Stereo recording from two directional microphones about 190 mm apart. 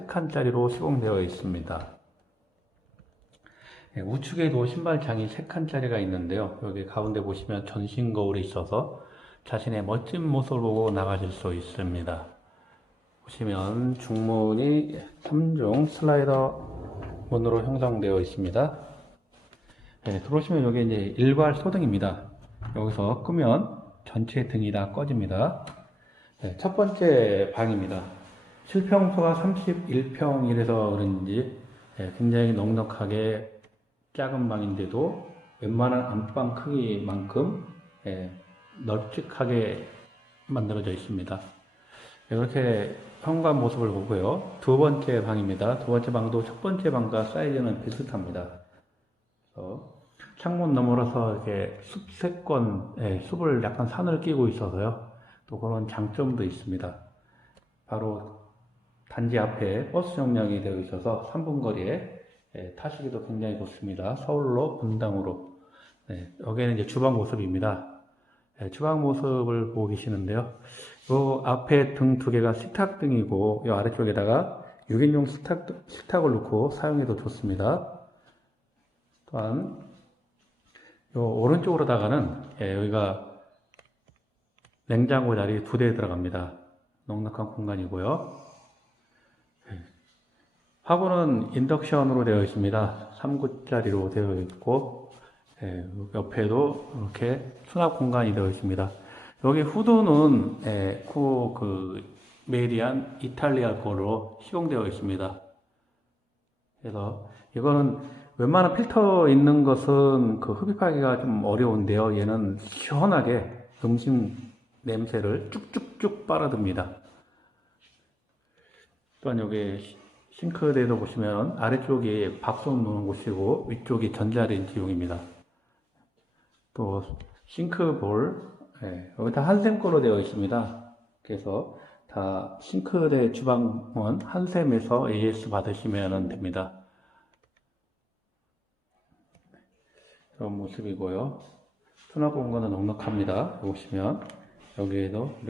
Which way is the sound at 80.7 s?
15° left (ahead or behind).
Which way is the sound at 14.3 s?
15° left (ahead or behind).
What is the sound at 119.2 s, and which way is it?
A man's voice, centre (ahead or behind).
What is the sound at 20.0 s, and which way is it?
Speech, 5° right (ahead or behind).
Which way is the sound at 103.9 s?
5° left (ahead or behind).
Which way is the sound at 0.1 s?
10° left (ahead or behind).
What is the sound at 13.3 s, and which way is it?
A man's voice, 5° left (ahead or behind).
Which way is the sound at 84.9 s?
5° left (ahead or behind).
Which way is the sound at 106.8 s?
5° left (ahead or behind).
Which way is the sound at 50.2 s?
10° left (ahead or behind).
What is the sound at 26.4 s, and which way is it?
A man's voice, 20° left (ahead or behind).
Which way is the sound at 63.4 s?
10° left (ahead or behind).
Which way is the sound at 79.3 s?
15° left (ahead or behind).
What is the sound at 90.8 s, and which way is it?
A man's voice, centre (ahead or behind).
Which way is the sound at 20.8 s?
10° right (ahead or behind).